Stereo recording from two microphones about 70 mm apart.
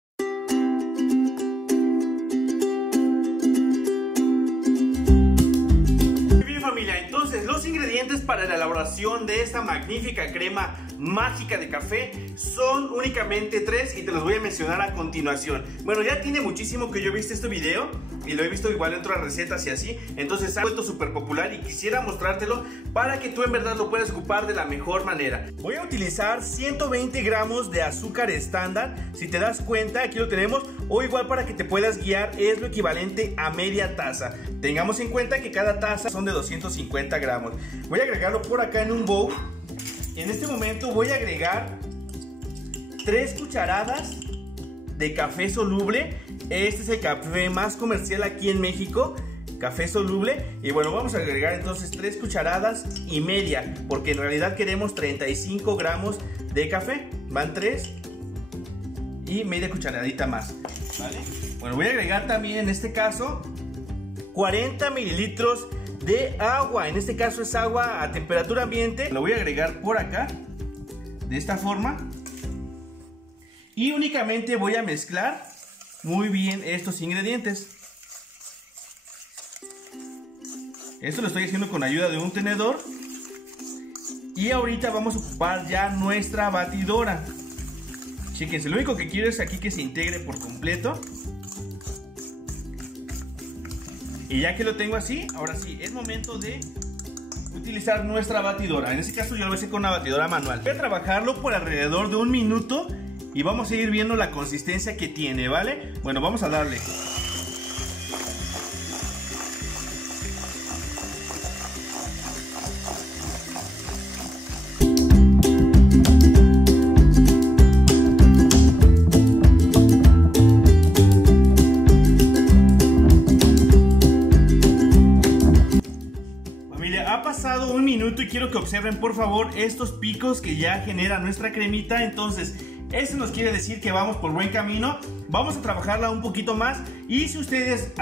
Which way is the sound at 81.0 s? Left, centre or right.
Centre.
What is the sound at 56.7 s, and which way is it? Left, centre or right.
Speech, centre.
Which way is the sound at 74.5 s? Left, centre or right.
Right.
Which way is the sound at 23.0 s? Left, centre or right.
Centre.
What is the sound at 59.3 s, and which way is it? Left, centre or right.
Speech, right.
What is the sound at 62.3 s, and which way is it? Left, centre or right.
Speech, right.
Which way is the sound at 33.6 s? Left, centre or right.
Right.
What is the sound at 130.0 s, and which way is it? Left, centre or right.
Speech, centre.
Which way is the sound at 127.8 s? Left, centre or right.
Left.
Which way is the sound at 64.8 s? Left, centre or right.
Right.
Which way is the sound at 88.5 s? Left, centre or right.
Centre.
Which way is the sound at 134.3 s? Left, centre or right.
Left.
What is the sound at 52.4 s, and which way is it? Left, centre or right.
Speech, centre.